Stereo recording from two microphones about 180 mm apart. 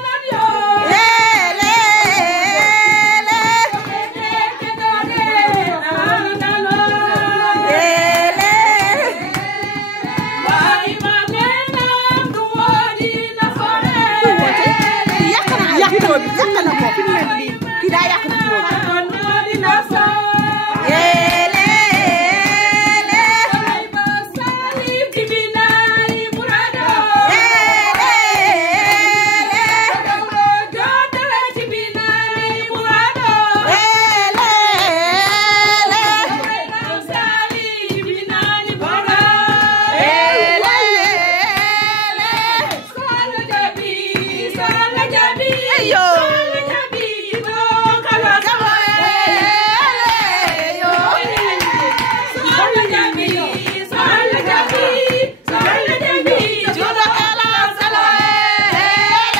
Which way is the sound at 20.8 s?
Centre (ahead or behind).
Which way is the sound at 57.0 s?
5° right (ahead or behind).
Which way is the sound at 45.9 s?
10° right (ahead or behind).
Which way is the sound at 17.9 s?
25° right (ahead or behind).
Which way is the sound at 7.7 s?
5° right (ahead or behind).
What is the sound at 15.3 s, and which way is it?
Music, 5° right (ahead or behind).